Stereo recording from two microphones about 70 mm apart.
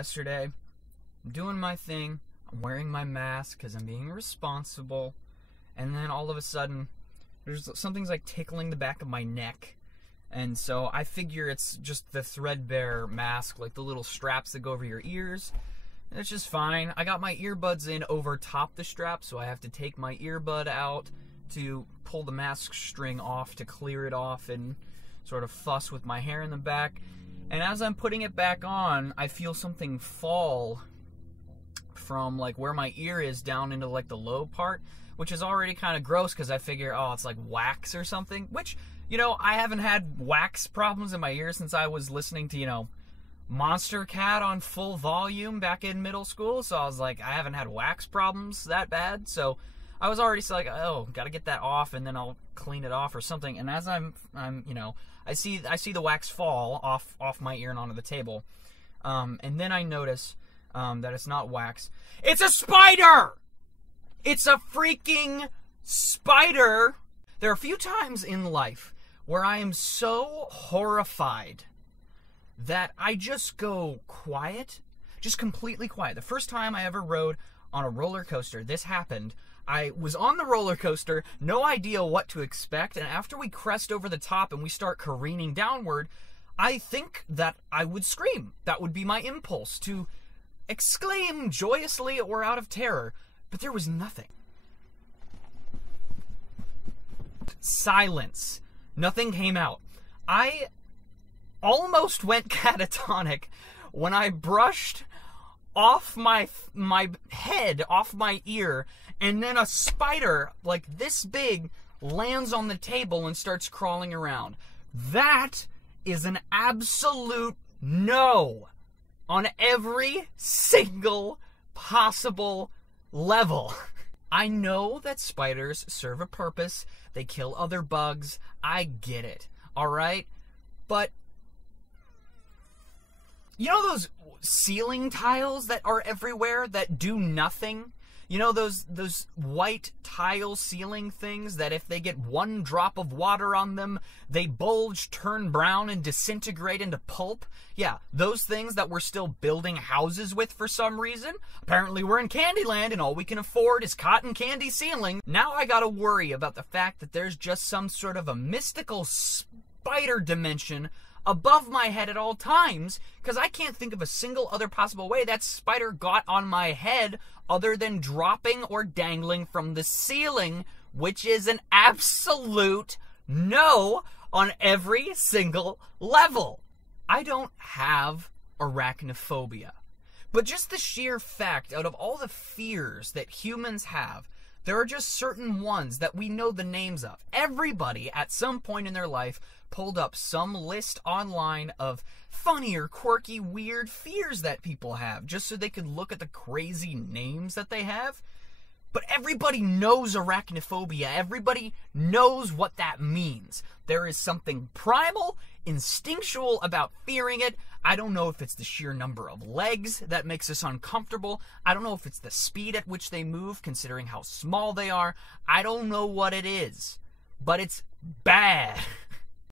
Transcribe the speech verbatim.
yesterday. I'm doing my thing. I'm wearing my mask because I'm being responsible. And then all of a sudden, there's something's like tickling the back of my neck. And so I figure it's just the threadbare mask, like the little straps that go over your ears. And it's just fine. I got my earbuds in over top the strap, so I have to take my earbud out to pull the mask string off to clear it off and sort of fuss with my hair in the back. And as I'm putting it back on, I feel something fall from like where my ear is down into like the low part, which is already kind of gross because I figure, oh, it's like wax or something, which, you know, I haven't had wax problems in my ear since I was listening to, you know, Monster Cat on full volume back in middle school, so I was like, I haven't had wax problems that bad, so I was already like, oh, gotta get that off and then I'll clean it off or something. And as I'm, I'm, you know, I see, I see the wax fall off, off my ear and onto the table, um, and then I notice um, that it's not wax. It's a spider! It's a freaking spider! There are a few times in life where I am so horrified that I just go quiet, just completely quiet. The first time I ever rode on a roller coaster, this happened. I was on the roller coaster, no idea what to expect, and after we crest over the top and we start careening downward, I think that I would scream. That would be my impulse, to exclaim joyously or out of terror, but there was nothing. Silence. Nothing came out. I almost went catatonic when I brushed off my my head, off my ear, and then a spider like this big lands on the table and starts crawling around. That is an absolute no on every single possible level. I know that spiders serve a purpose. They kill other bugs. I get it. All right? But you know those ceiling tiles that are everywhere that do nothing? You know those those white tile ceiling things that if they get one drop of water on them, they bulge, turn brown, and disintegrate into pulp? Yeah, those things that we're still building houses with for some reason. Apparently we're in Candyland and all we can afford is cotton candy ceiling. Now I gotta worry about the fact that there's just some sort of a mystical spider dimension above my head at all times, because I can't think of a single other possible way that spider got on my head other than dropping or dangling from the ceiling, which is an absolute no on every single level. I don't have arachnophobia, but just the sheer fact, out of all the fears that humans have, there are just certain ones that we know the names of. Everybody at some point in their life pulled up some list online of funny or quirky, weird fears that people have, just so they could look at the crazy names that they have. But everybody knows arachnophobia. Everybody knows what that means. There is something primal, instinctual about fearing it. I don't know if it's the sheer number of legs that makes us uncomfortable. I don't know if it's the speed at which they move, considering how small they are. I don't know what it is, but it's bad.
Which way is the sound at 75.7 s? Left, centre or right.
Centre.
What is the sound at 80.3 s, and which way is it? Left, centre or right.
Speech, centre.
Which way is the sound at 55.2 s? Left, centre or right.
Centre.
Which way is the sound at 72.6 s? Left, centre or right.
Centre.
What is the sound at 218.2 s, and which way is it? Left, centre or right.
Speech, centre.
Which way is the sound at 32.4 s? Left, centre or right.
Centre.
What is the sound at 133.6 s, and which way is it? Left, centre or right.
Speech, centre.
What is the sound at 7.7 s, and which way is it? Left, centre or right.
Speech, centre.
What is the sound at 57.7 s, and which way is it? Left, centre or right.
Speech, centre.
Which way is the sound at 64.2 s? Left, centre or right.
Centre.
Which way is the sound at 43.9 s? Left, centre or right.
Centre.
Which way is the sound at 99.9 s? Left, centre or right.
Centre.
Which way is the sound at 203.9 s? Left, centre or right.
Right.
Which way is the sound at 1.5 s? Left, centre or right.
Centre.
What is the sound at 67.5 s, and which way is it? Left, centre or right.
Speech, centre.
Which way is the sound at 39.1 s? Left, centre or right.
Centre.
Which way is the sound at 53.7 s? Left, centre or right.
Right.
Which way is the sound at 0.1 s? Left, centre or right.
Right.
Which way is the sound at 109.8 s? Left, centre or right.
Centre.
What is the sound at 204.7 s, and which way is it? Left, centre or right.
Speech, centre.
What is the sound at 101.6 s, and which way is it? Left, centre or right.
Speech, centre.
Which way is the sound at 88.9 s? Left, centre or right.
Centre.